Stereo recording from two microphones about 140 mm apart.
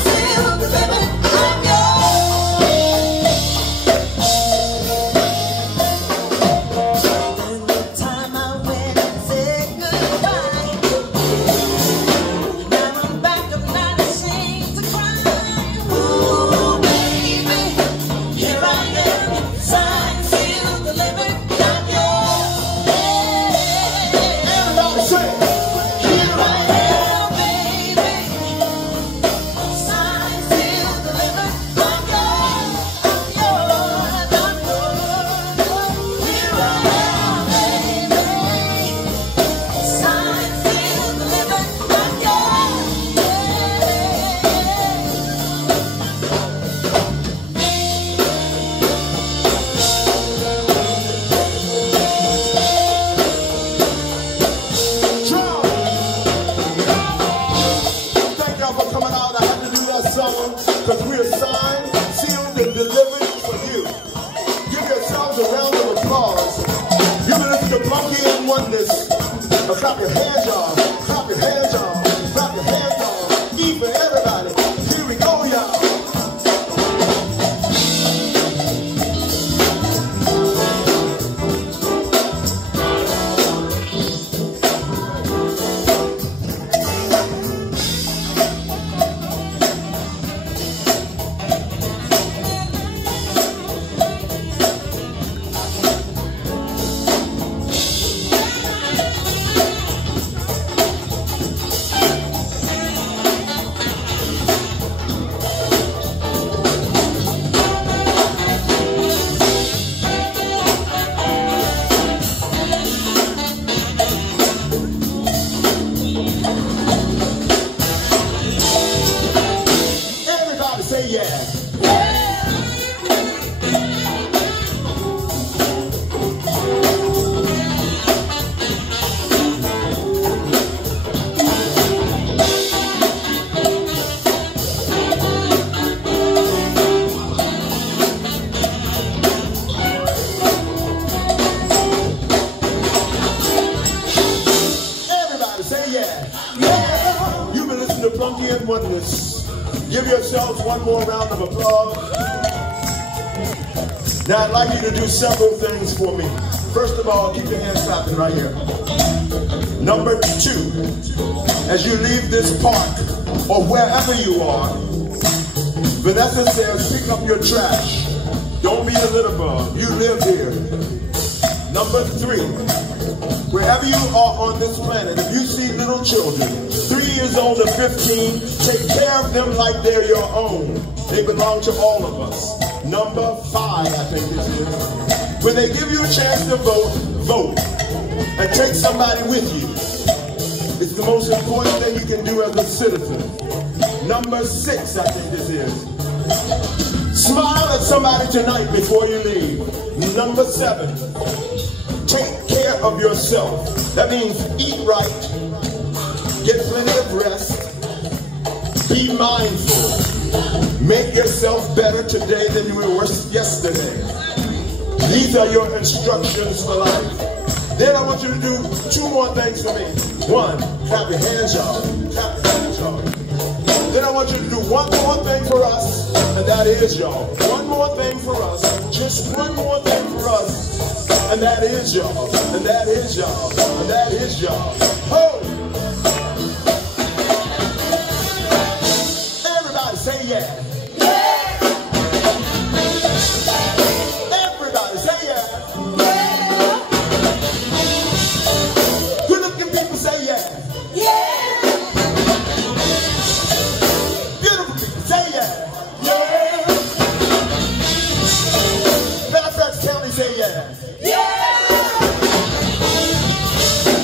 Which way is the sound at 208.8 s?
40° left (ahead or behind).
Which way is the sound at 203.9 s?
40° left (ahead or behind).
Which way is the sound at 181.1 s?
40° left (ahead or behind).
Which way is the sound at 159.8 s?
40° left (ahead or behind).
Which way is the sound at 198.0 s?
40° left (ahead or behind).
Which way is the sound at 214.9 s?
40° left (ahead or behind).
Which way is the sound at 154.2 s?
40° left (ahead or behind).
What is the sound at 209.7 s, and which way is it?
Music, 40° left (ahead or behind).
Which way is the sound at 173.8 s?
40° left (ahead or behind).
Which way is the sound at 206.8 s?
40° left (ahead or behind).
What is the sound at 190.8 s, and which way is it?
Music, 40° left (ahead or behind).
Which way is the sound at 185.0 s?
40° left (ahead or behind).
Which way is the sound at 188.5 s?
40° left (ahead or behind).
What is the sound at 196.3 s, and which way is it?
Music, 40° left (ahead or behind).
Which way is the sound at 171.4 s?
40° left (ahead or behind).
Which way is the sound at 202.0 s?
40° left (ahead or behind).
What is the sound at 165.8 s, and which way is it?
Music, 40° left (ahead or behind).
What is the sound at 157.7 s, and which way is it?
Music, 40° left (ahead or behind).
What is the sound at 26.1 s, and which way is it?
Music, 40° left (ahead or behind).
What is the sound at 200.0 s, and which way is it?
Music, 40° left (ahead or behind).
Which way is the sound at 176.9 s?
40° left (ahead or behind).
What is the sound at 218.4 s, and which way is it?
Music, 40° left (ahead or behind).